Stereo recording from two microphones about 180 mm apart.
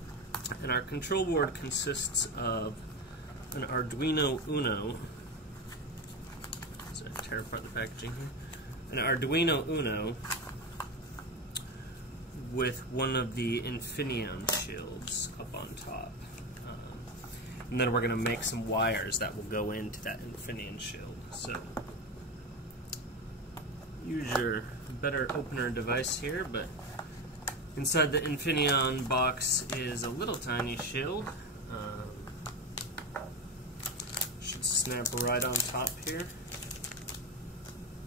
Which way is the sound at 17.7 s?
65° left (ahead or behind).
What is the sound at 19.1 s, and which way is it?
Speech, 55° left (ahead or behind).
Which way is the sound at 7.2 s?
65° left (ahead or behind).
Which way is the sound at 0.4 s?
65° left (ahead or behind).